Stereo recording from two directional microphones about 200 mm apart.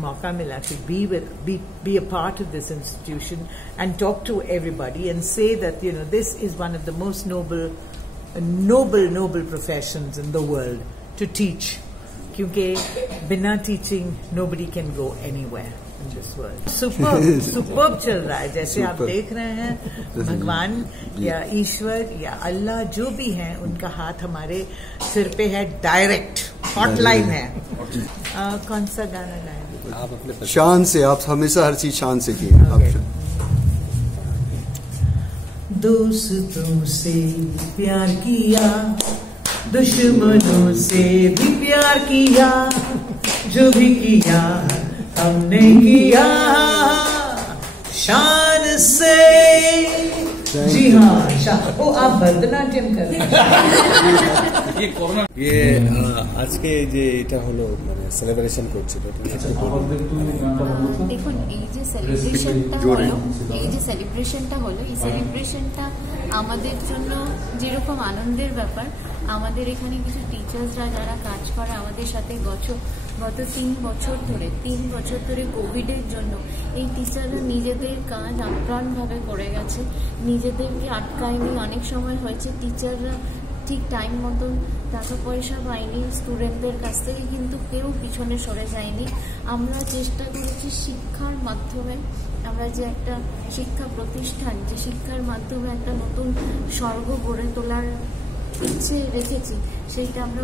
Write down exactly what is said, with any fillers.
मौका मिला to be with, be be a part of this institution and talk to everybody and say that, you know, this is one of the most noble, noble, noble professions in the world, to teach. Kyunki bina teaching nobody can go anywhere in this world. Superb, superb चल रहा है. जैसे आप देख रहे हैं, भगवान या ईश्वर या अल्लाह जो भी हैं, उनका हाथ हमारे सिर पे है. डायरेक्ट हॉटलाइन है. आ, कौन सा गाना गाएंगे? आप अपने शान से, आप हमेशा हर चीज शान से किए. okay. दोस्तों से प्यार किया, दुश्मनों से भी प्यार किया, जो भी किया हमने किया शान से. जी हाँ, शान. ओ, आप भरतनाट्यम कर रहे हैं. ये आज के যে এটা হলো মানে সেলিব্রেশন করছিল, দেখুন এই যে সেলিব্রেশনটা হলো, এই যে সেলিব্রেশনটা হলো এই সেলিব্রেশনটা আমাদের জন্য যেরকম আনন্দের ব্যাপার, আমাদের এখানে কিছু টিচার্সরা যারা কাজ করে আমাদের সাথে গত গত তিন বছর ধরে তিন বছর ধরে কোভিডের জন্য এই টিচাররা নিজেদের কাজ আপ্রাণভাবে করে গেছে, নিজেদেরকে আটকায়নি. অনেক সময় হয়েছে টিচাররা ঠিক টাইম মতন টাকা পয়সা পায়নি স্টুডেন্টদের কাছ থেকে, কিন্তু কেউ পিছনে সরে যায়নি. আমরা চেষ্টা করেছি শিক্ষার মাধ্যমে, আমরা যে একটা শিক্ষা প্রতিষ্ঠান, যে শিক্ষার মাধ্যমে একটা নতুন স্বর্গ গড়ে তোলার ইচ্ছে রেখেছি, সেইটা আমরা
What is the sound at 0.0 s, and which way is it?
Speech, 10° left (ahead or behind).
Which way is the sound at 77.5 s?
10° right (ahead or behind).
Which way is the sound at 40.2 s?
5° left (ahead or behind).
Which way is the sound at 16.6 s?
5° left (ahead or behind).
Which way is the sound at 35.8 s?
Centre (ahead or behind).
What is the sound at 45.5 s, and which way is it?
Music, 10° left (ahead or behind).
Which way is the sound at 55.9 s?
45° left (ahead or behind).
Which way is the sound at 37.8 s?
10° left (ahead or behind).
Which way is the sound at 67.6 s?
10° right (ahead or behind).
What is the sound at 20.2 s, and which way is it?
Speech, 5° left (ahead or behind).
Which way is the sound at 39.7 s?
5° left (ahead or behind).